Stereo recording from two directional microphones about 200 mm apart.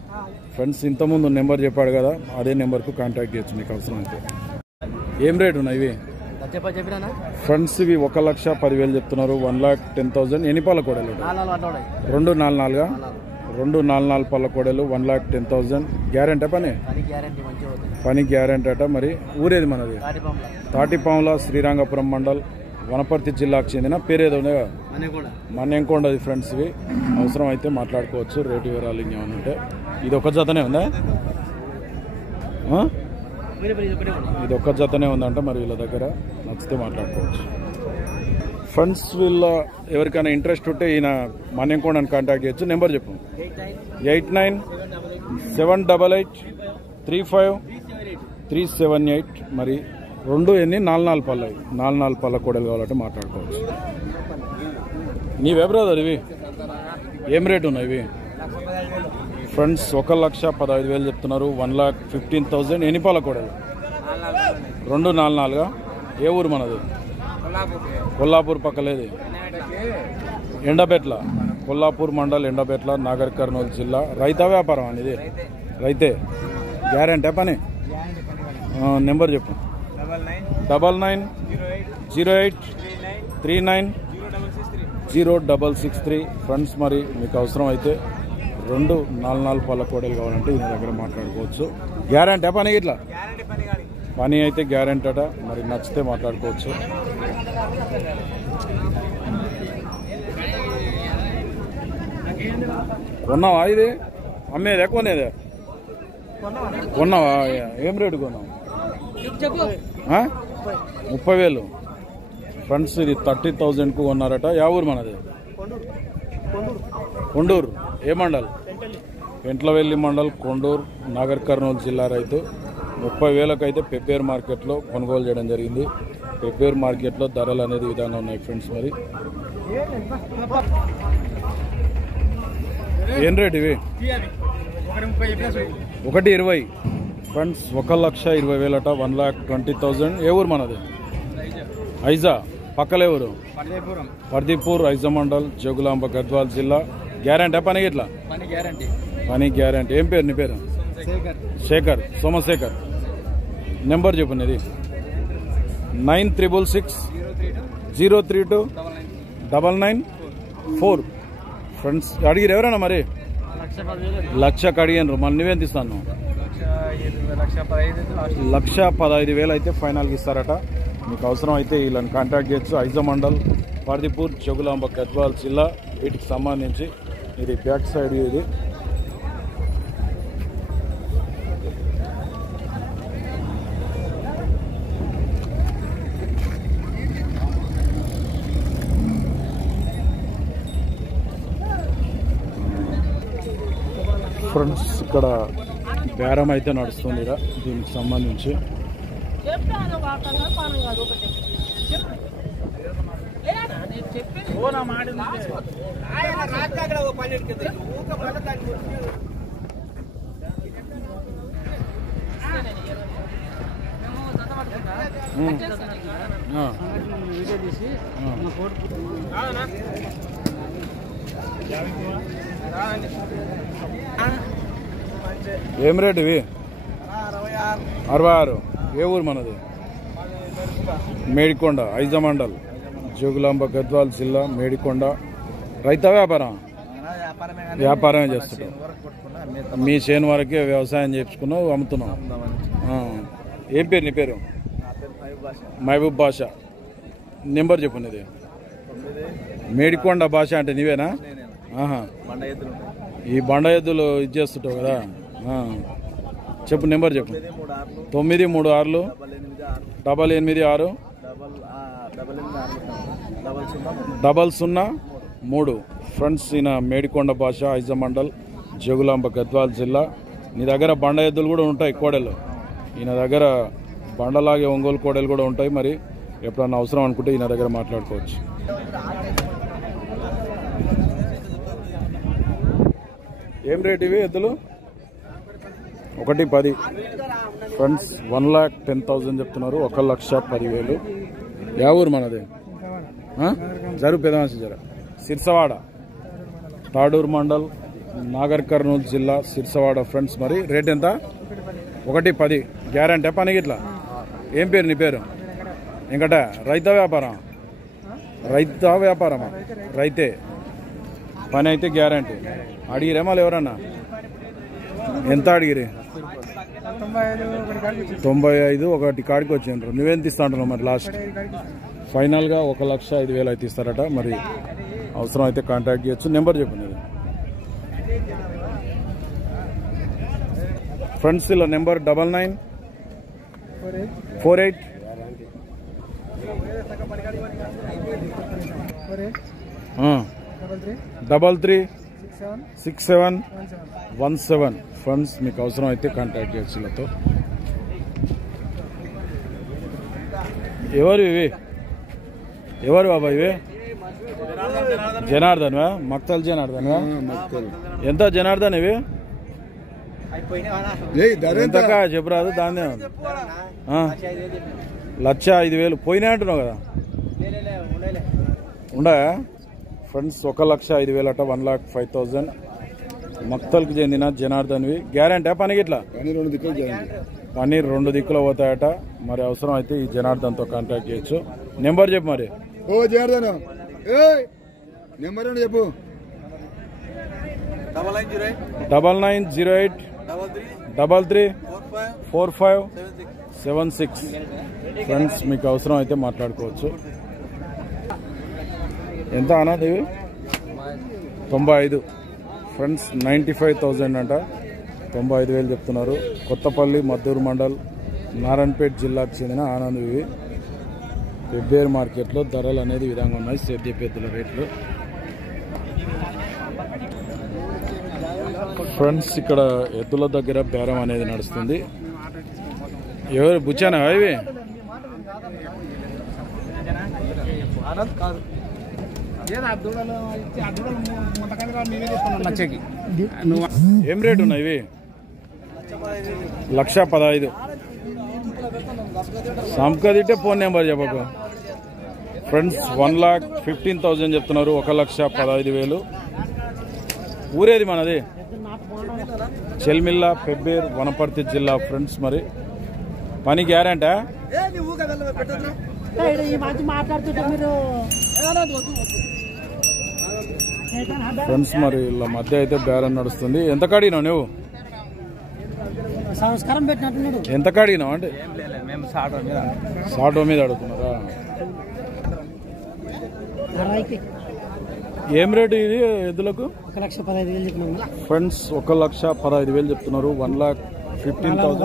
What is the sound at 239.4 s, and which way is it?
A man's voice, 20° right (ahead or behind).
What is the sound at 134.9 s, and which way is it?
A man's voice, 55° left (ahead or behind).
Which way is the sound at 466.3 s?
50° left (ahead or behind).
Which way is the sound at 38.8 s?
15° left (ahead or behind).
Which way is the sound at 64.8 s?
5° left (ahead or behind).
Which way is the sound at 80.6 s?
5° left (ahead or behind).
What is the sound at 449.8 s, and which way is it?
A man's voice, 5° left (ahead or behind).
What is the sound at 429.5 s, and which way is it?
Speech, 15° left (ahead or behind).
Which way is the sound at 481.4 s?
60° left (ahead or behind).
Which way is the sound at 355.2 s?
10° left (ahead or behind).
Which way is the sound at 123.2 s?
Centre (ahead or behind).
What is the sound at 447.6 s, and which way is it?
A man's voice, 5° left (ahead or behind).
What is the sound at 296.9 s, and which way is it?
A man's voice, 5° left (ahead or behind).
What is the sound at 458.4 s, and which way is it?
Speech, 20° right (ahead or behind).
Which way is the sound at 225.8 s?
15° left (ahead or behind).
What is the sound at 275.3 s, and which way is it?
A man's voice, 5° left (ahead or behind).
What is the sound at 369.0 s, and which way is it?
A man's voice, 15° left (ahead or behind).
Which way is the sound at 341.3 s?
10° left (ahead or behind).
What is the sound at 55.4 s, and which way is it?
A man's voice, centre (ahead or behind).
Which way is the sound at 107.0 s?
5° left (ahead or behind).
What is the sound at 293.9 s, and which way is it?
A man's voice, 15° left (ahead or behind).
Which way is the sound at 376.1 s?
50° left (ahead or behind).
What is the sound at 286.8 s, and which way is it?
Speech, 55° right (ahead or behind).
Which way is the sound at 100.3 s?
35° right (ahead or behind).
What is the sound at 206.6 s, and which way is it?
Speech, 10° right (ahead or behind).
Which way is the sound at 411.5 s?
15° left (ahead or behind).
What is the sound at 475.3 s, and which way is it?
A man's voice, 5° left (ahead or behind).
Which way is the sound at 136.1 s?
5° left (ahead or behind).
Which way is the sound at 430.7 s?
55° left (ahead or behind).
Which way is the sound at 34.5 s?
5° left (ahead or behind).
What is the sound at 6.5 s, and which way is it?
Speech, 25° left (ahead or behind).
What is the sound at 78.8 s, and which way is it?
Speech, 10° left (ahead or behind).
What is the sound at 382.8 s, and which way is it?
A man's voice, 45° left (ahead or behind).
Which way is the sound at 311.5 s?
5° left (ahead or behind).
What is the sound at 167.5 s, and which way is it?
Speech, 5° right (ahead or behind).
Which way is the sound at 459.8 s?
Centre (ahead or behind).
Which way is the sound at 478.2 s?
5° left (ahead or behind).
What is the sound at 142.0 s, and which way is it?
A man's voice, 5° left (ahead or behind).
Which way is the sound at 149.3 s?
5° left (ahead or behind).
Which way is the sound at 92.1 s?
10° left (ahead or behind).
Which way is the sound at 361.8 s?
10° left (ahead or behind).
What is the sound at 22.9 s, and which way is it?
A man's voice, centre (ahead or behind).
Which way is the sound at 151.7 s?
10° left (ahead or behind).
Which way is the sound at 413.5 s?
10° left (ahead or behind).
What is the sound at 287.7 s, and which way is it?
A man's voice, 10° left (ahead or behind).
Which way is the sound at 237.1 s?
10° right (ahead or behind).